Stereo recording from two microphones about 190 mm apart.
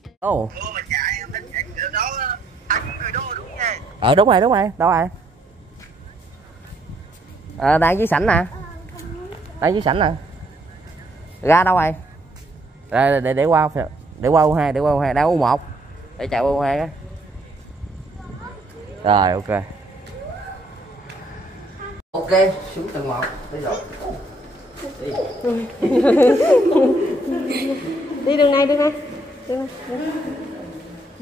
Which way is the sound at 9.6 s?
15° right (ahead or behind).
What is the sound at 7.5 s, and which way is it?
Speech, 5° left (ahead or behind).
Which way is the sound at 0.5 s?
50° right (ahead or behind).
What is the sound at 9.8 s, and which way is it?
Speech, 30° right (ahead or behind).